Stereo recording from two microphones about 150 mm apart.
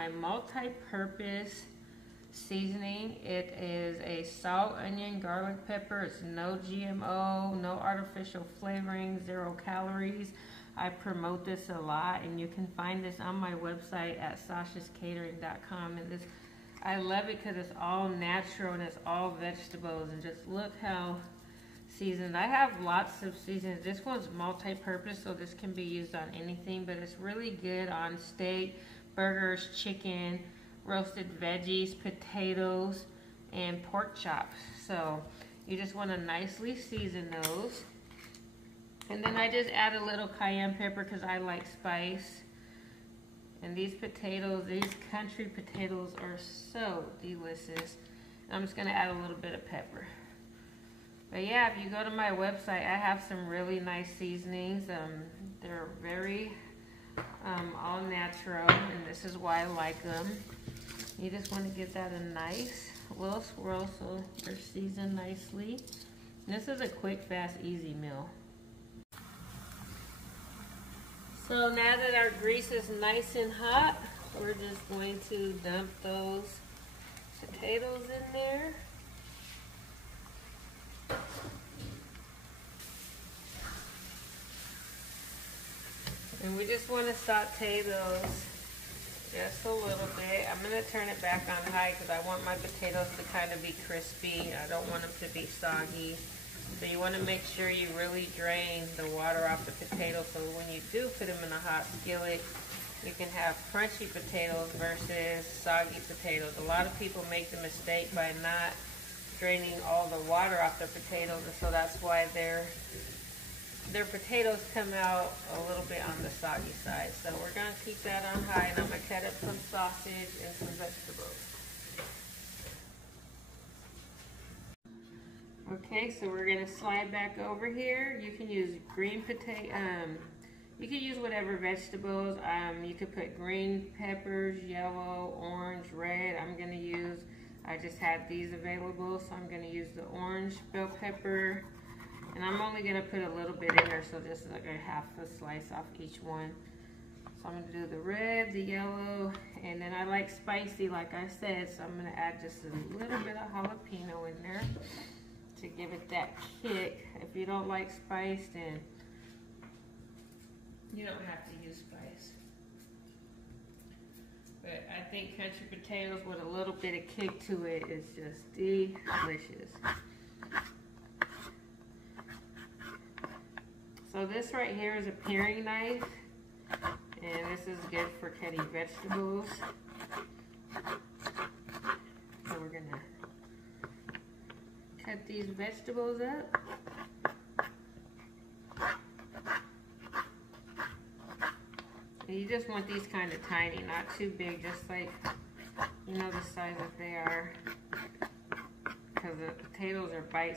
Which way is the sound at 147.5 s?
5° right (ahead or behind).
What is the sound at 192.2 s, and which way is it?
A woman's voice, 5° right (ahead or behind).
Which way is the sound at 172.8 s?
15° right (ahead or behind).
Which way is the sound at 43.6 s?
5° right (ahead or behind).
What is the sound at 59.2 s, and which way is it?
A woman's voice, centre (ahead or behind).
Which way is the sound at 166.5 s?
5° left (ahead or behind).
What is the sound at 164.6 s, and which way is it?
A woman's voice, 55° left (ahead or behind).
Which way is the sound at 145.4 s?
5° right (ahead or behind).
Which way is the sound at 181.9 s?
15° right (ahead or behind).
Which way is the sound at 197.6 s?
15° right (ahead or behind).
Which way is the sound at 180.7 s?
15° right (ahead or behind).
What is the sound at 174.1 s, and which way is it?
Speech, 5° right (ahead or behind).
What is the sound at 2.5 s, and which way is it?
A woman's voice, 5° left (ahead or behind).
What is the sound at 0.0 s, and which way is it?
A woman's voice, 5° left (ahead or behind).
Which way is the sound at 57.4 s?
15° left (ahead or behind).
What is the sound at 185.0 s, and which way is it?
Chopping, centre (ahead or behind).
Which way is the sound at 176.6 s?
10° right (ahead or behind).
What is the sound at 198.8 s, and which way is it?
Speech, 5° right (ahead or behind).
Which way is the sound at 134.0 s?
5° right (ahead or behind).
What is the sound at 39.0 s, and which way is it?
Speech, centre (ahead or behind).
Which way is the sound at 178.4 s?
5° right (ahead or behind).